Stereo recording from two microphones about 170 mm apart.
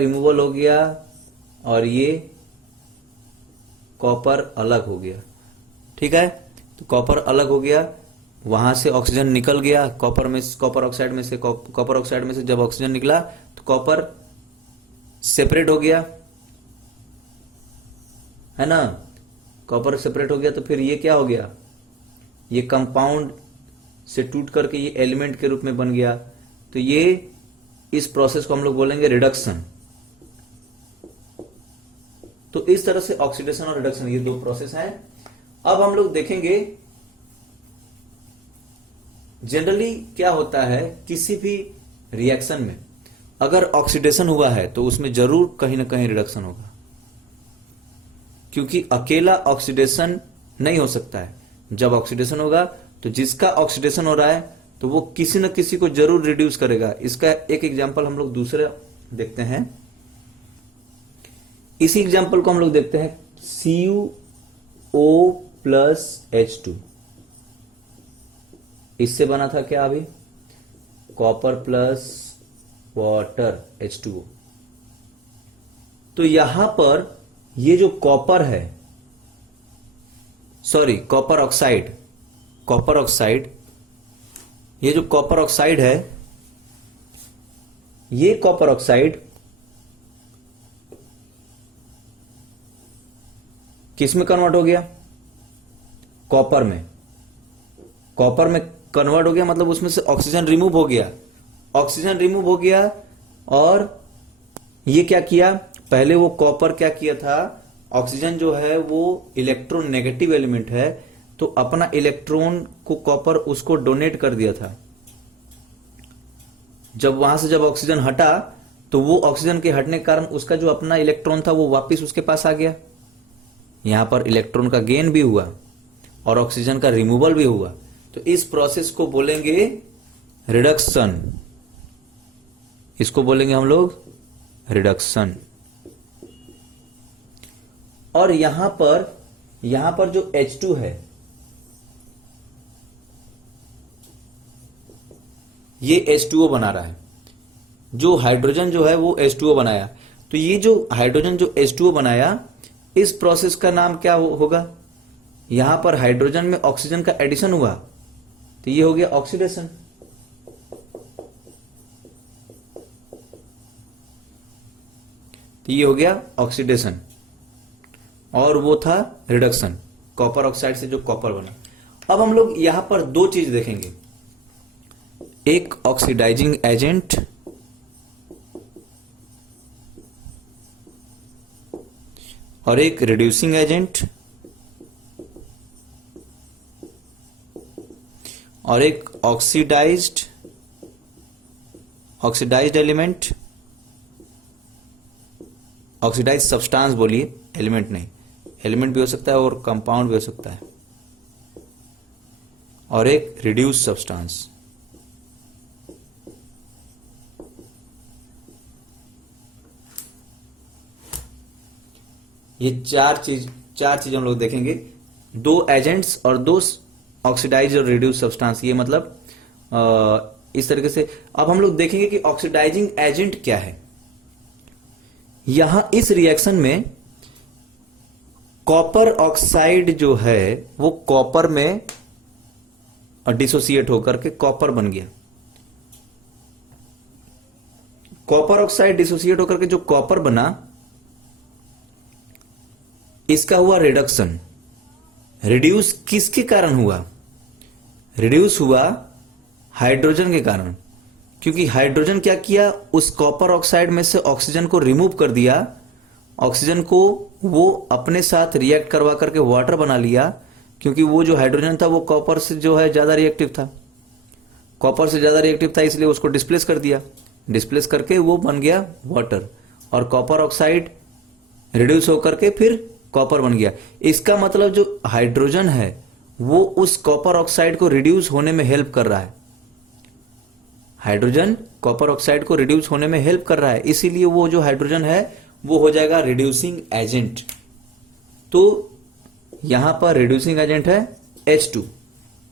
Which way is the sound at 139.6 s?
50° right (ahead or behind).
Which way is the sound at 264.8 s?
60° right (ahead or behind).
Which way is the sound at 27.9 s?
60° right (ahead or behind).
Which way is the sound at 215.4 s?
60° right (ahead or behind).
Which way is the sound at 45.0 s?
50° right (ahead or behind).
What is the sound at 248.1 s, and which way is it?
Speech, 55° right (ahead or behind).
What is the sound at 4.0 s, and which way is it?
A man's voice, 60° right (ahead or behind).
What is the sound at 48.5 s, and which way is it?
Speech, 60° right (ahead or behind).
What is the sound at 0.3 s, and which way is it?
A man's voice, 60° right (ahead or behind).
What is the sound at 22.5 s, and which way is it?
A man's voice, 60° right (ahead or behind).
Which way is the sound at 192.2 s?
45° right (ahead or behind).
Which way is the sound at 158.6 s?
65° right (ahead or behind).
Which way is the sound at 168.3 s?
70° right (ahead or behind).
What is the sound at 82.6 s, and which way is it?
A man's voice, 45° right (ahead or behind).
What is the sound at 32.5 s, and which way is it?
A man's voice, 65° right (ahead or behind).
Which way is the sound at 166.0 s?
60° right (ahead or behind).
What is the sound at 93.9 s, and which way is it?
Speech, 60° right (ahead or behind).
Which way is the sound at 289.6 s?
70° right (ahead or behind).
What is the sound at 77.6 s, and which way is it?
A man's voice, 50° right (ahead or behind).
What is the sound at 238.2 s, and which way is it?
Speech, 55° right (ahead or behind).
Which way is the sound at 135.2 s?
70° right (ahead or behind).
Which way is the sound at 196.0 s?
45° right (ahead or behind).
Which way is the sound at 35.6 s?
65° right (ahead or behind).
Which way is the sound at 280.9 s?
55° right (ahead or behind).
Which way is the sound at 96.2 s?
60° right (ahead or behind).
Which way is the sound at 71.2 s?
55° right (ahead or behind).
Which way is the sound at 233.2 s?
50° right (ahead or behind).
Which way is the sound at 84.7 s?
40° right (ahead or behind).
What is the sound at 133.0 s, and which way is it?
Speech, 65° right (ahead or behind).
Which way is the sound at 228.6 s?
45° right (ahead or behind).